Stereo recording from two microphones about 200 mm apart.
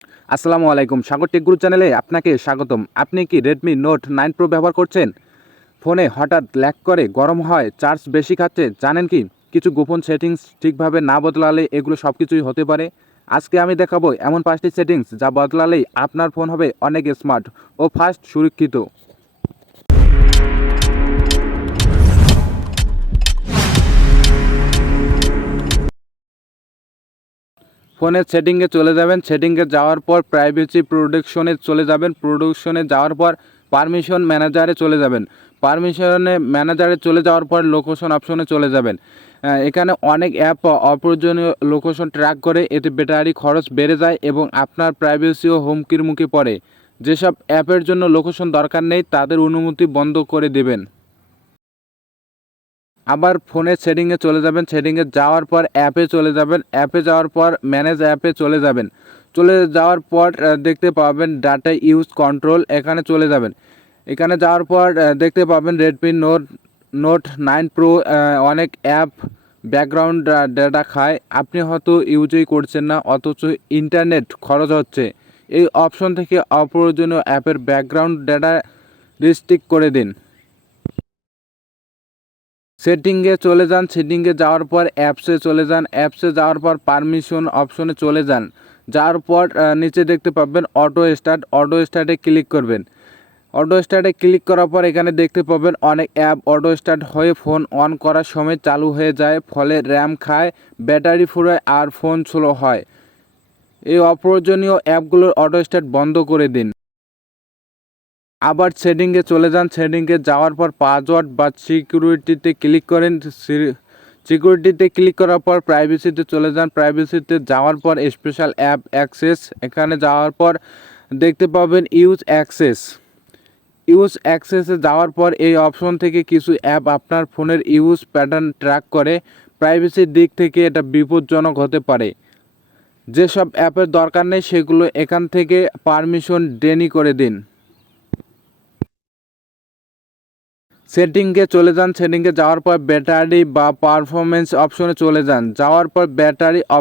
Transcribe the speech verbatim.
আসসালামু আলাইকুম, সাগর টেক গুরু চ্যানেলে আপনাকে স্বাগতম। আপনি কি রেডমি নোট নাইন প্রো ব্যবহার করছেন? ফোনে হঠাৎ ল্যাগ করে, গরম হয়, চার্জ বেশি খাচ্ছে, জানেন কি কিছু গোপন সেটিংস ঠিকভাবে না বদলালে এগুলো সব কিছুই হতে পারে। আজকে আমি দেখাবো এমন পাঁচটি সেটিংস যা বদলালেই আপনার ফোন হবে অনেক স্মার্ট ও ফাস্ট সুরক্ষিত। ফোনের সেটিংয়ে চলে যাবেন। সেটিংয়ে যাওয়ার পর প্রাইভেসি প্রোটেকশনে চলে যাবেন। প্রোটেকশনে যাওয়ার পর পারমিশন ম্যানেজারে চলে যাবেন। পারমিশনে ম্যানেজারে চলে যাওয়ার পর লোকেশন অপশনে চলে যাবেন। এখানে অনেক অ্যাপ অপ্রয়োজনীয় লোকেশন ট্র্যাক করে, এতে ব্যাটারি খরচ বেড়ে যায় এবং আপনার প্রাইভেসিও হুমকির মুখে পড়ে। যেসব অ্যাপের জন্য লোকেশন দরকার নেই তাদের অনুমতি বন্ধ করে দেবেন। আবার ফোনের সেটিংয়ে চলে যাবেন। সেটিংয়ে যাওয়ার পর অ্যাপে চলে যাবেন। অ্যাপে যাওয়ার পর ম্যানেজ অ্যাপে চলে যাবেন। চলে যাওয়ার পর দেখতে পাবেন ডাটা ইউজ কন্ট্রোল, এখানে চলে যাবেন। এখানে যাওয়ার পর দেখতে পাবেন Redmi note note nine pro অনেক অ্যাপ ব্যাকগ্রাউন্ড ডাটা খায়, আপনি হয়তো ইউজই করছেন না অথচ ইন্টারনেট খরচ হচ্ছে। এই অপশন থেকে অপ্রয়োজনীয় অ্যাপের ব্যাকগ্রাউন্ড ডাটা রিস্ট্রিক্ট করে দিন। সেটিংয়ে চলে যান। সেটিংয়ে যাওয়ার পর অ্যাপসে চলে যান। অ্যাপসে যাওয়ার পর পারমিশন অপশনে চলে যান। যাওয়ার পর নিচে দেখতে পাবেন অটো স্টার্ট, অটো স্টার্টে ক্লিক করবেন। অটো স্টার্টে ক্লিক করার পর এখানে দেখতে পাবেন অনেক অ্যাপ অটো স্টার্ট হয়ে ফোন অন করার সময় চালু হয়ে যায়, ফলে র্যাম খায়, ব্যাটারি ফুরায় আর ফোন স্লো হয়। এই অপ্রয়োজনীয় অ্যাপগুলোর অটো স্টার্ট বন্ধ করে দিন। আবার সেটিংয়ে চলে যান। সেটিংয়ে যাওয়ার পর পাসওয়ার্ড বা সিকিউরিটিতে ক্লিক করেন। সিকিউরিটিতে ক্লিক করার পর প্রাইভেসিতে চলে যান। প্রাইভেসিতে যাওয়ার পর স্পেশাল অ্যাপ অ্যাক্সেস, এখানে যাওয়ার পর দেখতে পাবেন ইউজ অ্যাক্সেস। ইউজ অ্যাক্সেসে যাওয়ার পর এই অপশন থেকে কিছু অ্যাপ আপনার ফোনের ইউজ প্যাটার্ন ট্র্যাক করে, প্রাইভেসির দিক থেকে এটা বিপজ্জনক হতে পারে। যেসব অ্যাপের দরকার নেই সেগুলো এখান থেকে পারমিশন ডেনি করে দিন। সেটিংয়ে চলে যান। সেটিংয়ে যাওয়ার পর ব্যাটারি বা পারফরমেন্স অপশনে চলে যান। যাওয়ার পর ব্যাটারি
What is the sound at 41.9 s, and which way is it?
Speech, 20° left (ahead or behind).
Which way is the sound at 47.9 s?
10° left (ahead or behind).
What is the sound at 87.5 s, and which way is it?
Speech, 10° left (ahead or behind).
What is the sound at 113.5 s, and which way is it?
Speech, 15° left (ahead or behind).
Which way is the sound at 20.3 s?
Centre (ahead or behind).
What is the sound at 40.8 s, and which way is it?
Speech, 40° left (ahead or behind).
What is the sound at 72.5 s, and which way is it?
Speech, 10° left (ahead or behind).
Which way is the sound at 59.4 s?
20° left (ahead or behind).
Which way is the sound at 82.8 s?
20° left (ahead or behind).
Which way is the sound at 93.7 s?
5° left (ahead or behind).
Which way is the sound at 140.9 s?
15° left (ahead or behind).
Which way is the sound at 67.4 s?
20° left (ahead or behind).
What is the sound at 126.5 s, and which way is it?
Speech, 10° left (ahead or behind).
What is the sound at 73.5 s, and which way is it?
Speech, 20° left (ahead or behind).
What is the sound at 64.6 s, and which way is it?
Speech, 25° left (ahead or behind).